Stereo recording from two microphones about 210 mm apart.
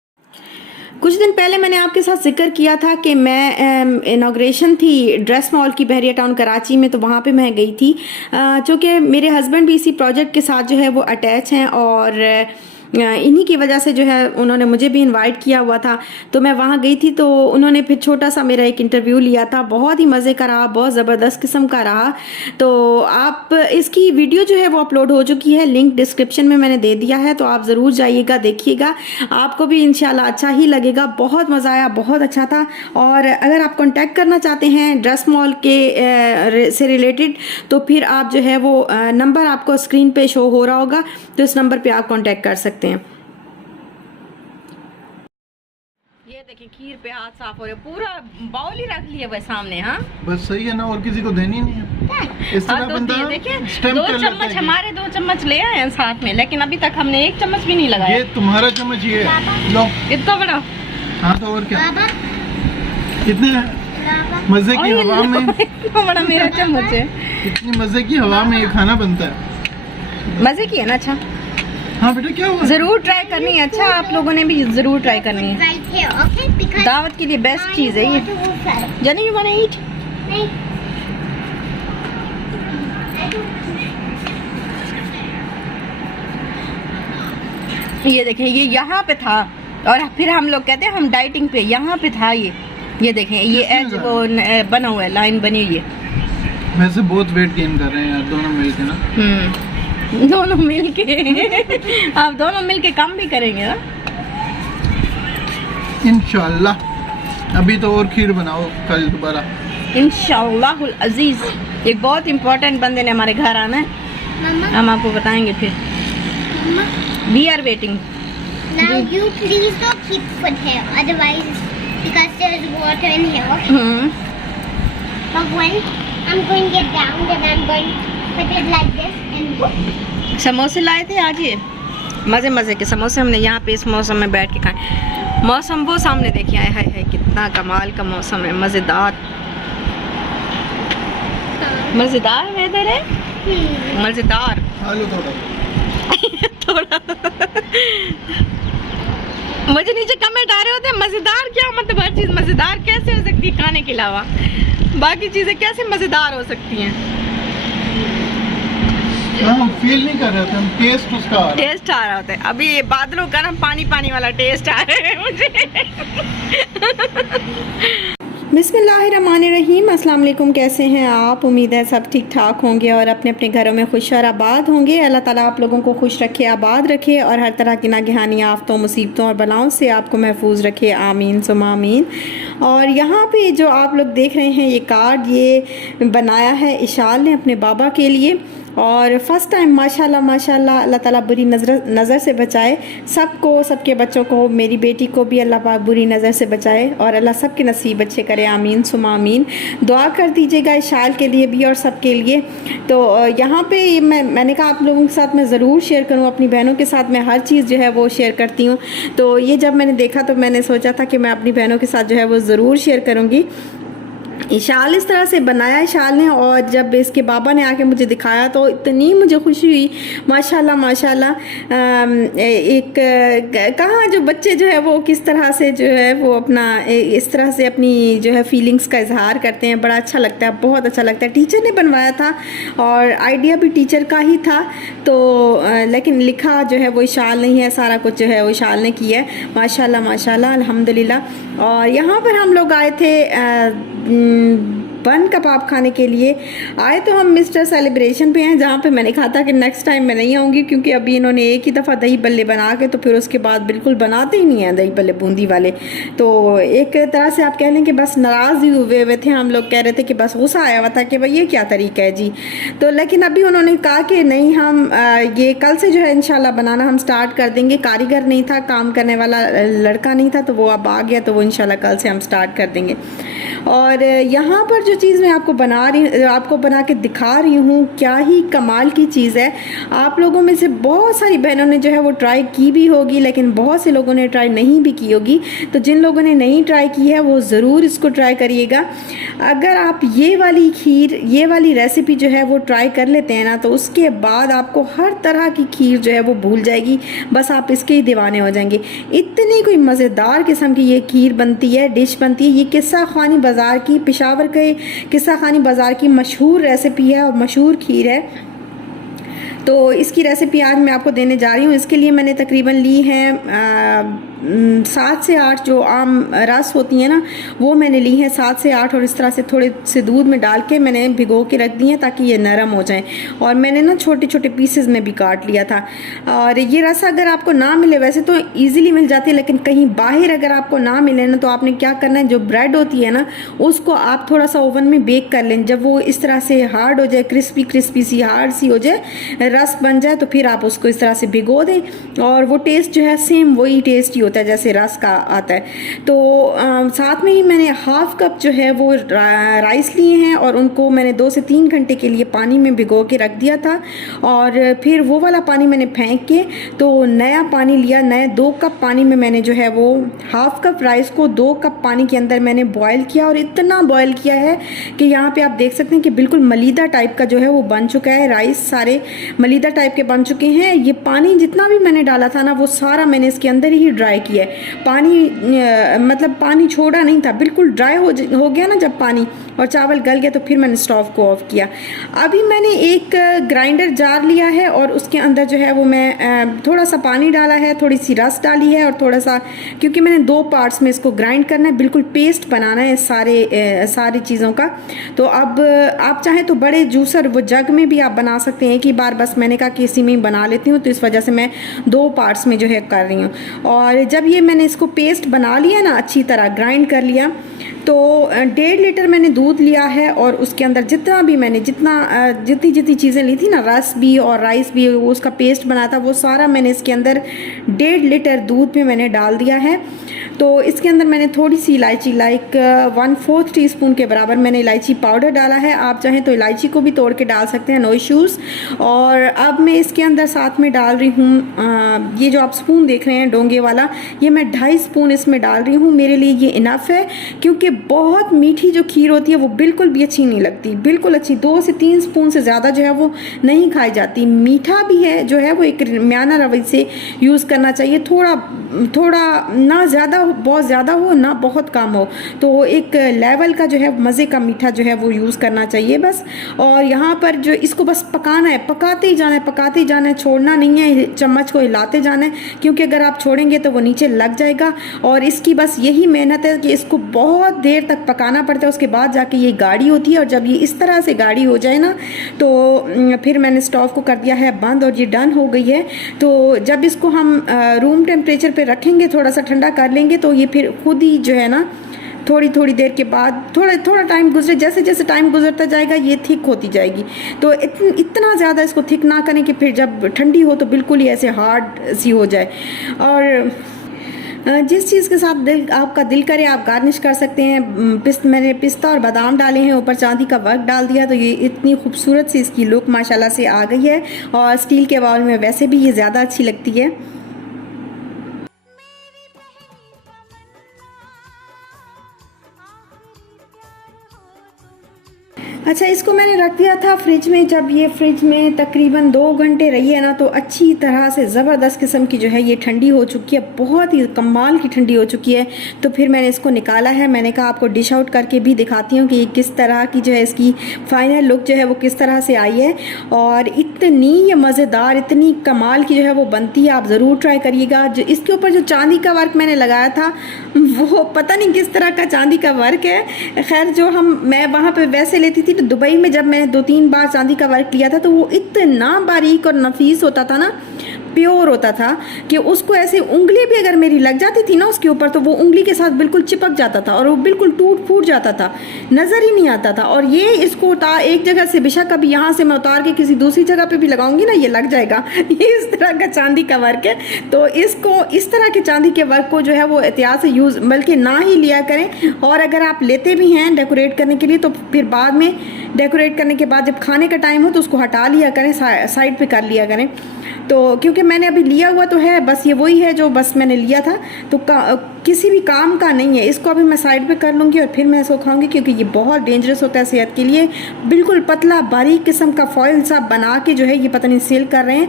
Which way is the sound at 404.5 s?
55° left (ahead or behind).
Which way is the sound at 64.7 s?
10° left (ahead or behind).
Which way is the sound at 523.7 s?
50° left (ahead or behind).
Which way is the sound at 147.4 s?
25° right (ahead or behind).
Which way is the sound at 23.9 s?
45° left (ahead or behind).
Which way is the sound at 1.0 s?
40° left (ahead or behind).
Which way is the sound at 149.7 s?
25° right (ahead or behind).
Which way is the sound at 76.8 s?
15° left (ahead or behind).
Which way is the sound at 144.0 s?
5° right (ahead or behind).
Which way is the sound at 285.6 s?
50° left (ahead or behind).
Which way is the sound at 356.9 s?
50° left (ahead or behind).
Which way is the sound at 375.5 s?
55° left (ahead or behind).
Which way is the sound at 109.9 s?
10° left (ahead or behind).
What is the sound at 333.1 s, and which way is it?
A woman's voice, 45° left (ahead or behind).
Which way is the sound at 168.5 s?
50° left (ahead or behind).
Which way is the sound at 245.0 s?
55° left (ahead or behind).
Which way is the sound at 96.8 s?
Centre (ahead or behind).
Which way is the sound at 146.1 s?
20° right (ahead or behind).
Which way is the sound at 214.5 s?
50° left (ahead or behind).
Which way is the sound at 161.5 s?
Centre (ahead or behind).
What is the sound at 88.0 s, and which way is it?
A woman's voice, 15° left (ahead or behind).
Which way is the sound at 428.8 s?
50° left (ahead or behind).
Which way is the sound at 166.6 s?
5° right (ahead or behind).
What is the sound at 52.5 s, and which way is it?
A woman's voice, 5° right (ahead or behind).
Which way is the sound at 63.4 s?
15° right (ahead or behind).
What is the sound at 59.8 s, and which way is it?
A woman's voice, 5° left (ahead or behind).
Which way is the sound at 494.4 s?
50° left (ahead or behind).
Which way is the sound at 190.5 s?
50° left (ahead or behind).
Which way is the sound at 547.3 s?
50° left (ahead or behind).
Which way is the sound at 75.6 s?
45° left (ahead or behind).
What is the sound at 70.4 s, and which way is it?
Speech, 15° left (ahead or behind).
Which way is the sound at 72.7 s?
15° left (ahead or behind).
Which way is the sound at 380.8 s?
50° left (ahead or behind).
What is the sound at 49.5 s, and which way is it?
A woman's voice, centre (ahead or behind).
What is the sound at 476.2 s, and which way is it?
A woman's voice, 50° left (ahead or behind).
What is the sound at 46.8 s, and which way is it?
Speech, centre (ahead or behind).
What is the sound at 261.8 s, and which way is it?
A woman's voice, 55° left (ahead or behind).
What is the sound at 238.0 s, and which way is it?
A woman's voice, 50° left (ahead or behind).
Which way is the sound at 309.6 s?
55° left (ahead or behind).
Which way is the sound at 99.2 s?
10° left (ahead or behind).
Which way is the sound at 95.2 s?
10° left (ahead or behind).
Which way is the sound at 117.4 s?
10° left (ahead or behind).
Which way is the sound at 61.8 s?
50° left (ahead or behind).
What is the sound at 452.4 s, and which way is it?
A woman's voice, 50° left (ahead or behind).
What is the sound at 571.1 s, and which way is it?
A woman's voice, 50° left (ahead or behind).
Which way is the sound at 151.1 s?
5° right (ahead or behind).